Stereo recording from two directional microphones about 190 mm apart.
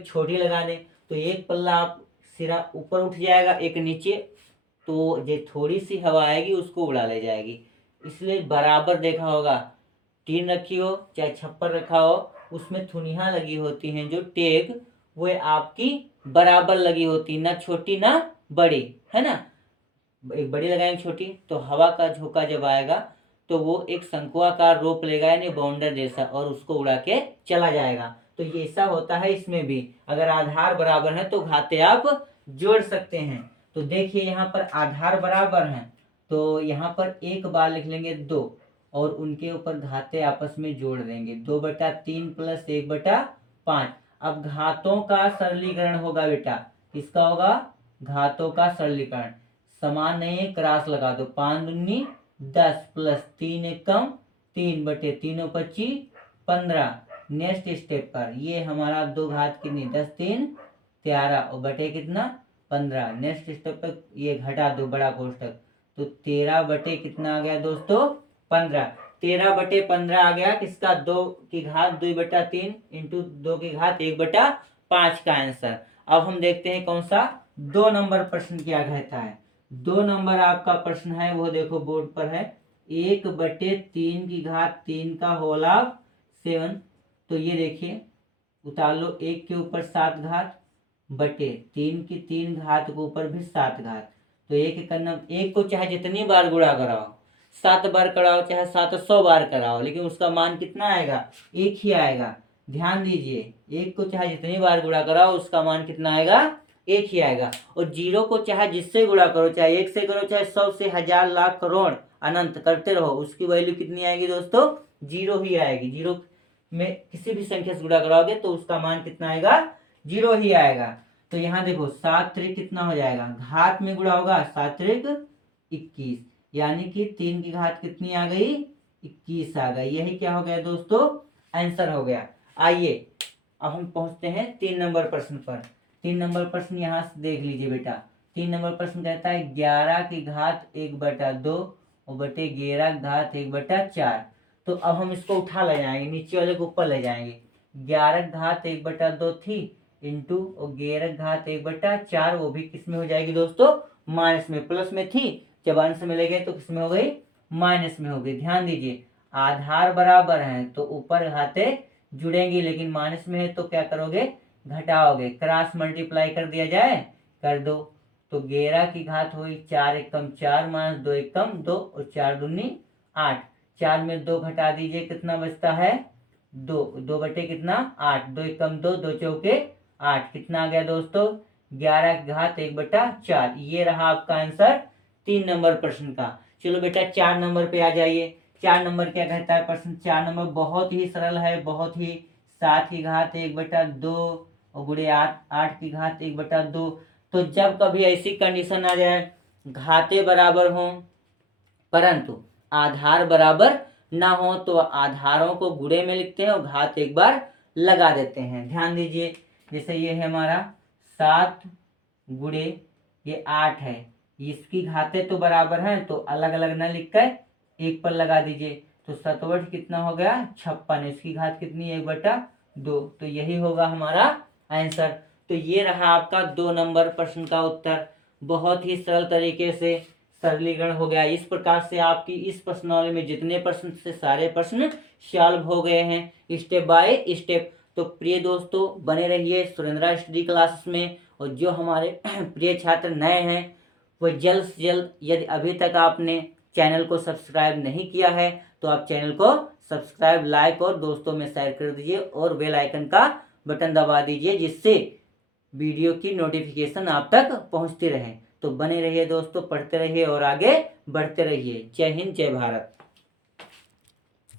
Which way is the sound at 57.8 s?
20° right (ahead or behind).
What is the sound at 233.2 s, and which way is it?
Speech, 25° right (ahead or behind).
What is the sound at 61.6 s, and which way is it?
Speech, 20° right (ahead or behind).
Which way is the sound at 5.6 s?
35° right (ahead or behind).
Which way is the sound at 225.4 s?
40° right (ahead or behind).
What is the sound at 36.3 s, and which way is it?
Speech, 20° right (ahead or behind).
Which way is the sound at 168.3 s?
10° right (ahead or behind).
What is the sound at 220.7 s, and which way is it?
Speech, 10° right (ahead or behind).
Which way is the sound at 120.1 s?
15° right (ahead or behind).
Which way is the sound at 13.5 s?
30° right (ahead or behind).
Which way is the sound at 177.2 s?
10° right (ahead or behind).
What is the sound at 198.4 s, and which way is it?
Speech, 30° right (ahead or behind).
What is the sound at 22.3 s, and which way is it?
Speech, 30° right (ahead or behind).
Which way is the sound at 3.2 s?
30° right (ahead or behind).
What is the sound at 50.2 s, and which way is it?
Speech, 20° right (ahead or behind).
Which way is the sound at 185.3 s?
35° right (ahead or behind).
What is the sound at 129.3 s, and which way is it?
Speech, 20° right (ahead or behind).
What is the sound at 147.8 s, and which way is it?
Speech, 10° right (ahead or behind).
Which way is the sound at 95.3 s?
30° right (ahead or behind).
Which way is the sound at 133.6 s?
35° right (ahead or behind).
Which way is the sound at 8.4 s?
30° right (ahead or behind).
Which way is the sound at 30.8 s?
35° right (ahead or behind).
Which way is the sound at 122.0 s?
20° right (ahead or behind).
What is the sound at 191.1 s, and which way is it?
Speech, 20° right (ahead or behind).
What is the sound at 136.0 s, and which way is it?
Speech, 15° right (ahead or behind).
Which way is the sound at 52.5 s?
25° right (ahead or behind).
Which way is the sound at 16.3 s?
30° right (ahead or behind).